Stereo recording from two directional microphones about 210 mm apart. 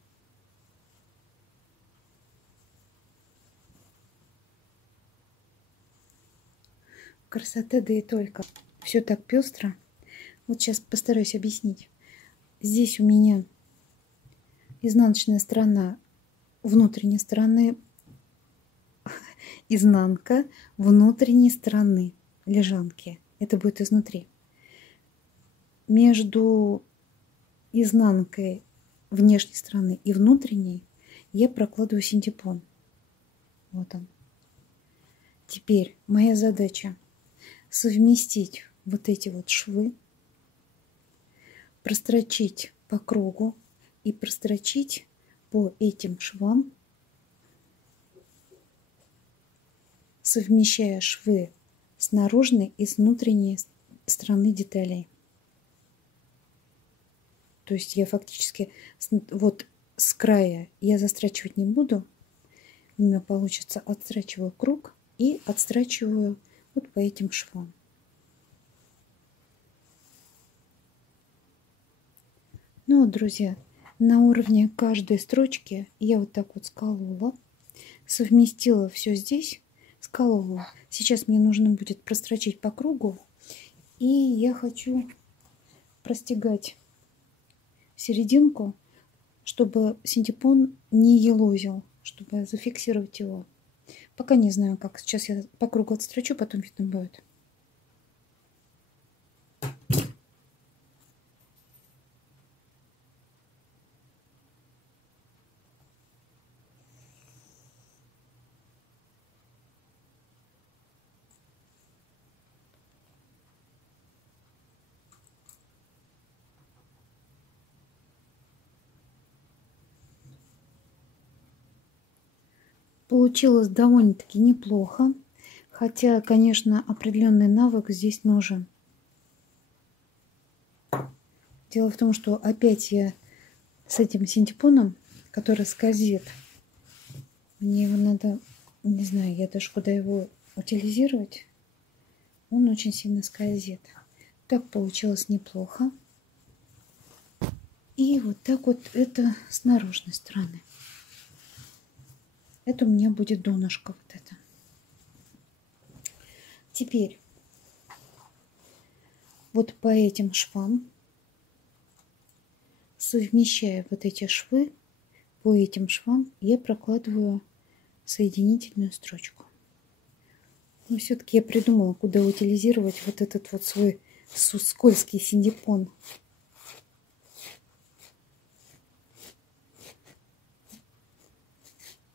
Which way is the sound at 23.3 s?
45° left (ahead or behind).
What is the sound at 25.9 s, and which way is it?
Speech, 40° left (ahead or behind).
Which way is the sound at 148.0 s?
40° left (ahead or behind).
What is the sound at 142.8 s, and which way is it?
Speech, 45° left (ahead or behind).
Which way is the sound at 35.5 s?
40° left (ahead or behind).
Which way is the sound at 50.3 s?
40° left (ahead or behind).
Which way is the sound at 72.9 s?
40° left (ahead or behind).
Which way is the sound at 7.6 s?
25° left (ahead or behind).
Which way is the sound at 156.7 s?
40° left (ahead or behind).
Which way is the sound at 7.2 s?
40° left (ahead or behind).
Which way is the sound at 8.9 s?
40° left (ahead or behind).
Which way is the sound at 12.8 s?
40° left (ahead or behind).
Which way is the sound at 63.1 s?
40° left (ahead or behind).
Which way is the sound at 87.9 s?
35° left (ahead or behind).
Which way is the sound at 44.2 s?
45° left (ahead or behind).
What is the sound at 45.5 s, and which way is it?
Speech, 40° left (ahead or behind).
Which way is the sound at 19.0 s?
45° left (ahead or behind).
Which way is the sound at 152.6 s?
40° left (ahead or behind).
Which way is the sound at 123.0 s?
40° left (ahead or behind).